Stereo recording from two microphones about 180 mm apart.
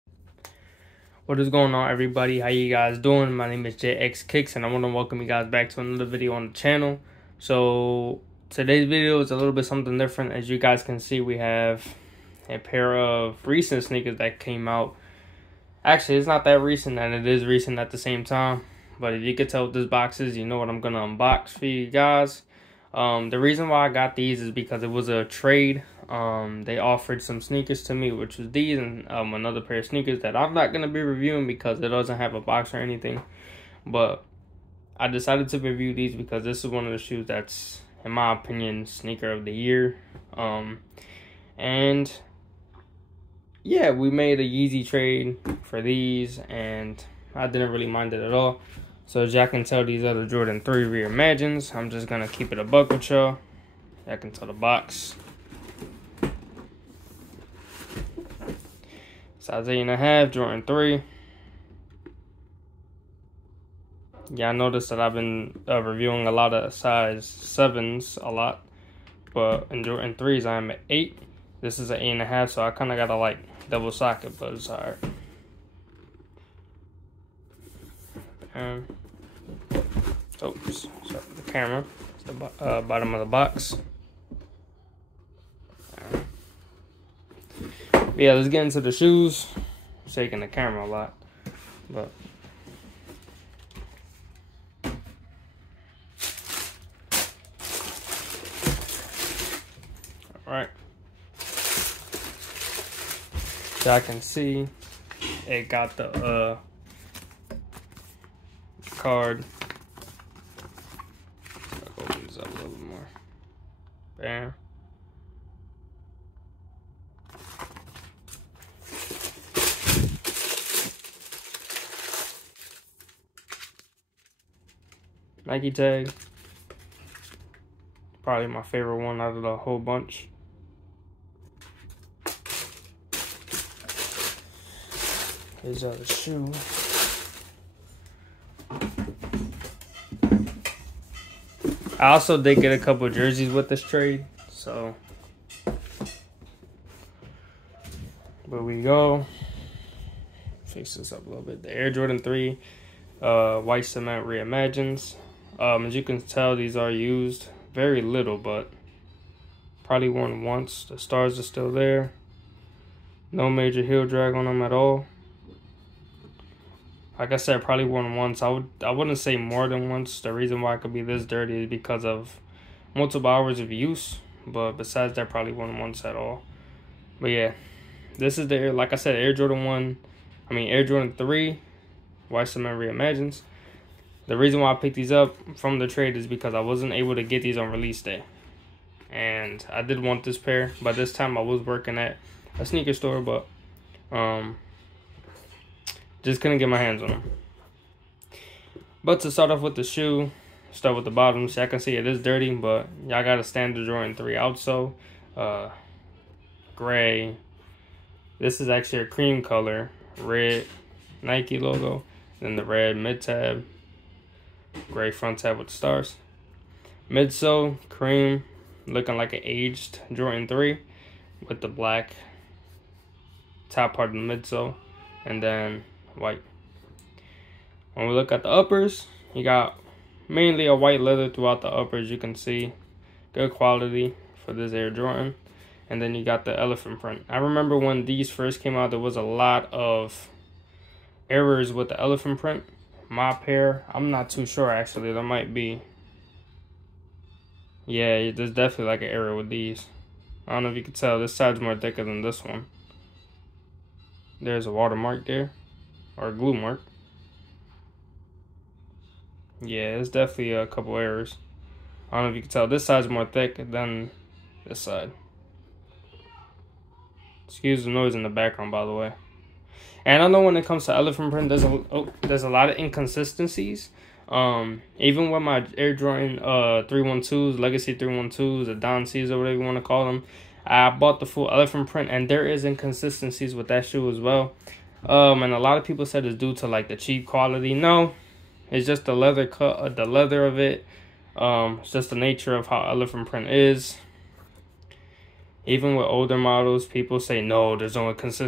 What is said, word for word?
What is going on, everybody? How you guys doing? My name is J X Kicks, and I want to welcome you guys back to another video on the channel. So today's video is a little bit something different. As you guys can see, we have a pair of recent sneakers that came out. Actually, it's not that recent, and it is recent at the same time. But if you could tell what this box is, you know what I'm gonna unbox for you guys. Um, the reason why I got these is because it was a trade. Um, they offered some sneakers to me, which was these and um, another pair of sneakers that I'm not going to be reviewing because it doesn't have a box or anything. But I decided to review these because this is one of the shoes that's, in my opinion, sneaker of the year. Um, and yeah, we made a Yeezy trade for these, and I didn't really mind it at all. So as y'all can tell, these are the Jordan three Reimagines. I'm just going to keep it a buck with y'all. Y'all can tell the box. Size eight and a half, Jordan three. Yeah, I noticed that I've been uh, reviewing a lot of size sevens a lot. But in Jordan threes, I'm at eight. This is an eight and a half, so I kind of got to like double sock it, but it's alright. Um, oops, sorry, the camera. It's the uh, bottom of the box. But yeah, let's get into the shoes. I'm shaking the camera a lot, but all right. So I can see it got the uh. card. So open this up a little bit more. Bam. Nike tag. Probably my favorite one out of the whole bunch. Here's the shoe. I also did get a couple of jerseys with this trade, so where we go. Fix this up a little bit. The Air Jordan three uh, White Cement Reimagines. Um, as you can tell, these are used very little, but probably worn once. The stars are still there. No major heel drag on them at all. Like I said, probably worn once. I would I wouldn't say more than once. The reason why it could be this dirty is because of multiple hours of use. But besides that, probably worn once at all. But yeah, this is the Air, like I said, Air Jordan one. I mean Air Jordan three White Cement Reimagines. The reason why I picked these up from the trade is because I wasn't able to get these on release day, and I did want this pair. By this time, I was working at a sneaker store, but um. just couldn't get my hands on them. But to start off with the shoe, start with the bottom. So I can see it is dirty, but y'all got a standard Jordan three outsole, uh, gray. This is actually a cream color, red Nike logo, then the red mid tab, gray front tab with the stars. Midsole, cream, looking like an aged Jordan three with the black top part of the midsole, and then white. When we look at the uppers, you got mainly a white leather throughout the uppers. You can see good quality for this Air Jordan. And then you got the elephant print. I remember when these first came out, there was a lot of errors with the elephant print. My pair, I'm not too sure actually. There might be. Yeah, there's definitely like an error with these. I don't know if you can tell. This side's more thicker than this one. There's a watermark there. Or a glue mark. Yeah, it's definitely a couple errors. I don't know if you can tell. This side's more thick than this side. Excuse the noise in the background, by the way. And I know when it comes to elephant print, there's a oh, there's a lot of inconsistencies. Um, even with my Air Jordan uh three twelves, Legacy three twelves, the Don C's or whatever you want to call them, I bought the full elephant print, and there is inconsistencies with that shoe as well. Um, and a lot of people said it's due to like the cheap quality. No, it's just the leather cut, uh, the leather of it. Um, it's just the nature of how elephant print is. Even with older models, people say no, there's no consistency.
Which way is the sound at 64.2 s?
5° left (ahead or behind).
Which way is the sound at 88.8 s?
25° left (ahead or behind).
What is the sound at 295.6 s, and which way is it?
Speech, 5° left (ahead or behind).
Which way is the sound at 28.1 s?
Centre (ahead or behind).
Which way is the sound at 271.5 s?
30° right (ahead or behind).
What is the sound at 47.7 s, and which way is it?
Speech, 35° left (ahead or behind).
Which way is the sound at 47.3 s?
20° left (ahead or behind).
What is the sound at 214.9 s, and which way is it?
Speech, 5° left (ahead or behind).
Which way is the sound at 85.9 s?
Centre (ahead or behind).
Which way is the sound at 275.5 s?
5° left (ahead or behind).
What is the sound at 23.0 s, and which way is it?
Speech, 5° left (ahead or behind).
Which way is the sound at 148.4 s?
15° left (ahead or behind).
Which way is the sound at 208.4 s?
15° left (ahead or behind).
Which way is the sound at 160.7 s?
Centre (ahead or behind).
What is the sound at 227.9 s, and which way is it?
Speech, 5° left (ahead or behind).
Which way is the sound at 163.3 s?
5° left (ahead or behind).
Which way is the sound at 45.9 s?
5° left (ahead or behind).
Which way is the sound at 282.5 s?
15° right (ahead or behind).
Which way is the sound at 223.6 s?
5° left (ahead or behind).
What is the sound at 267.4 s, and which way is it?
Speech, 5° left (ahead or behind).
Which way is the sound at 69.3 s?
10° left (ahead or behind).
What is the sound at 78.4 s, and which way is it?
Music, centre (ahead or behind).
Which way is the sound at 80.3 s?
Centre (ahead or behind).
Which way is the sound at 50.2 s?
15° left (ahead or behind).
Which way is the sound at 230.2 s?
5° left (ahead or behind).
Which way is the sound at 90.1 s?
15° left (ahead or behind).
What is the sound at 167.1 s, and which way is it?
Speech, 5° left (ahead or behind).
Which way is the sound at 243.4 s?
20° right (ahead or behind).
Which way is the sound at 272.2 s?
15° right (ahead or behind).